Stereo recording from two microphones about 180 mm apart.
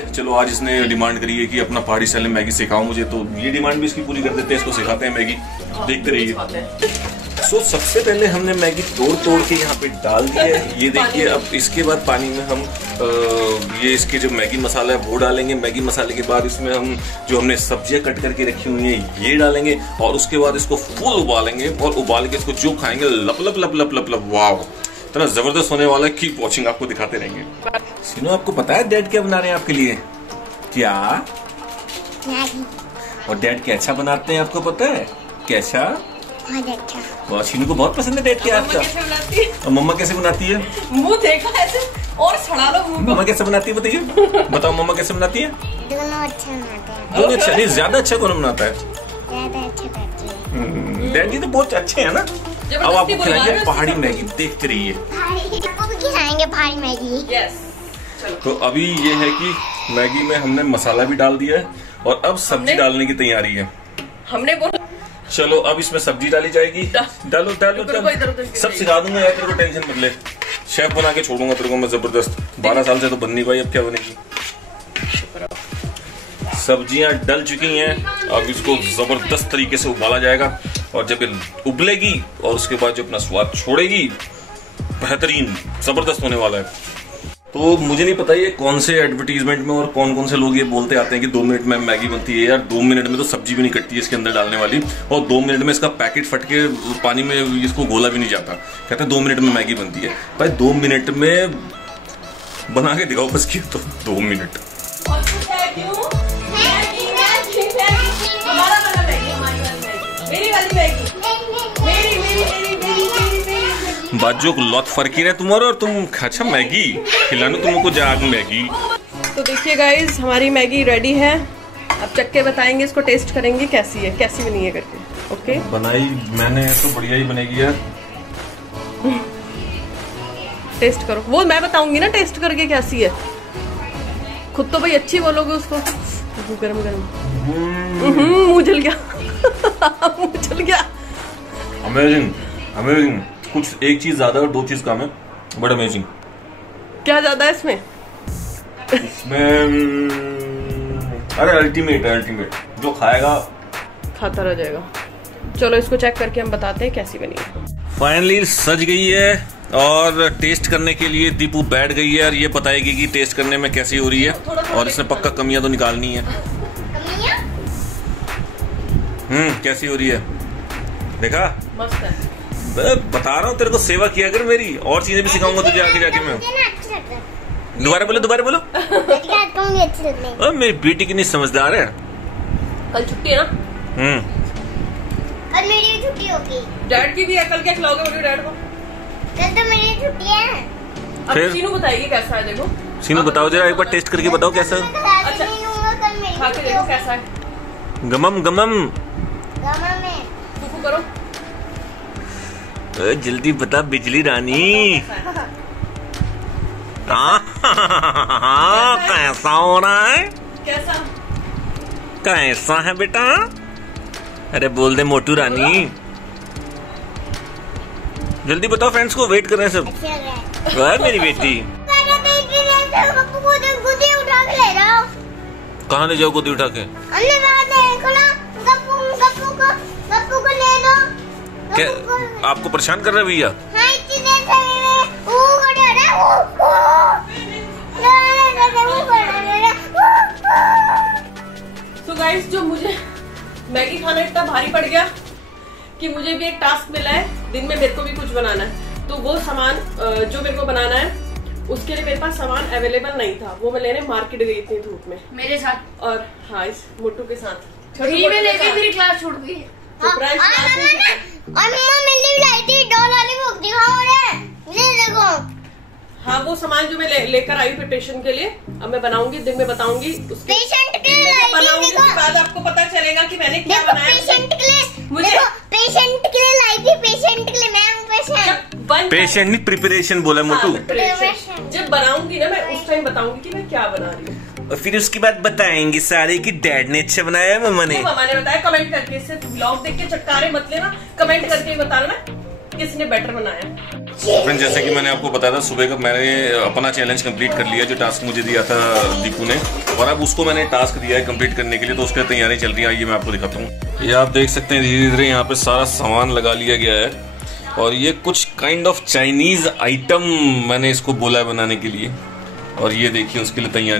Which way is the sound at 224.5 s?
35° right (ahead or behind).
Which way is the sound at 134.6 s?
Centre (ahead or behind).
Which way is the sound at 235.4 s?
40° right (ahead or behind).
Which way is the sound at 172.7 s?
10° left (ahead or behind).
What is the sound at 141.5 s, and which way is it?
Music, centre (ahead or behind).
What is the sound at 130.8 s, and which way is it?
A woman's voice, centre (ahead or behind).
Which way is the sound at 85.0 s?
5° left (ahead or behind).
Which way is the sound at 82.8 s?
5° right (ahead or behind).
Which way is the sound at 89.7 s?
10° right (ahead or behind).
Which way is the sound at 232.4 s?
Centre (ahead or behind).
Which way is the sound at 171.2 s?
15° left (ahead or behind).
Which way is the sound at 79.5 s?
5° left (ahead or behind).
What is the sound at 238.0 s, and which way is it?
Child singing, 30° right (ahead or behind).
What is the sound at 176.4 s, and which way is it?
A child's voice, 50° right (ahead or behind).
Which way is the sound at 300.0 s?
Centre (ahead or behind).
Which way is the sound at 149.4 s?
Centre (ahead or behind).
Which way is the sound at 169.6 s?
15° left (ahead or behind).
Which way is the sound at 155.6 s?
5° right (ahead or behind).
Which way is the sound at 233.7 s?
30° right (ahead or behind).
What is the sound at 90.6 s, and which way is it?
A man's voice, 10° left (ahead or behind).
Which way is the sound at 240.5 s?
Centre (ahead or behind).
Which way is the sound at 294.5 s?
5° left (ahead or behind).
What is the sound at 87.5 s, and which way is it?
Speech, 10° right (ahead or behind).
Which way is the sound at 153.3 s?
Centre (ahead or behind).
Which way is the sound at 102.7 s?
5° left (ahead or behind).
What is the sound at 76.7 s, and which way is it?
A man's voice, 15° left (ahead or behind).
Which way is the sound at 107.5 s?
Centre (ahead or behind).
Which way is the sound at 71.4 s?
5° left (ahead or behind).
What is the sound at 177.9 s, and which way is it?
A man's voice, centre (ahead or behind).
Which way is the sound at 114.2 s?
Centre (ahead or behind).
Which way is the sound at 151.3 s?
Centre (ahead or behind).